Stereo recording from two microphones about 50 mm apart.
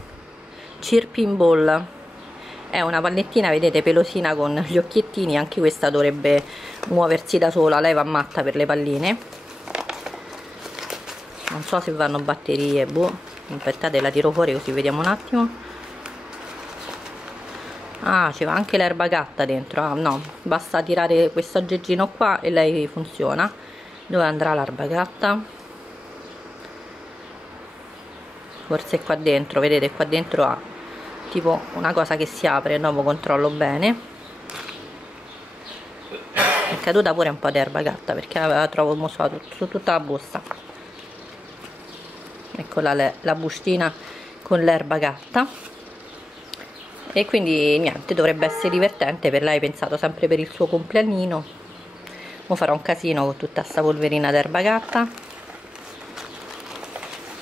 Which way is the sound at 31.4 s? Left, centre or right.
Centre.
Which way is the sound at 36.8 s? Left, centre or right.
Centre.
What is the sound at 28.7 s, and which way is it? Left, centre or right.
A woman's voice, centre.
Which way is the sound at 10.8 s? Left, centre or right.
Centre.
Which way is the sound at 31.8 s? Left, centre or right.
Centre.